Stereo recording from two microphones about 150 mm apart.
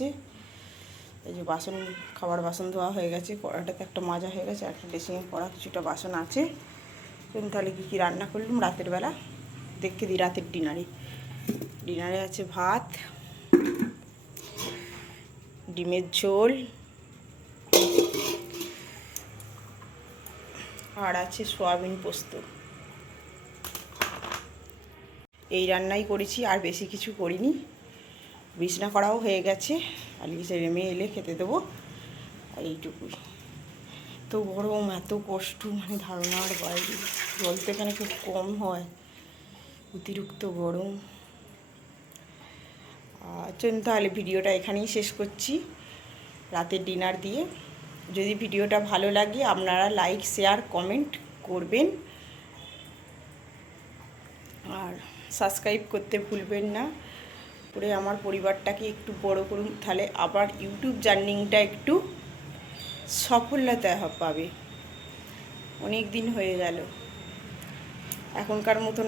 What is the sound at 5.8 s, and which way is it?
A woman's voice, 20° right (ahead or behind).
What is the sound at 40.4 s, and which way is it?
Speech, 25° right (ahead or behind).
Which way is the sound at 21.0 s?
5° left (ahead or behind).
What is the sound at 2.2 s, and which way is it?
A woman's voice, 20° right (ahead or behind).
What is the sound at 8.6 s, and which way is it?
Speech, centre (ahead or behind).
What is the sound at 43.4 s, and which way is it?
A woman's voice, centre (ahead or behind).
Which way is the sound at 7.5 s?
15° left (ahead or behind).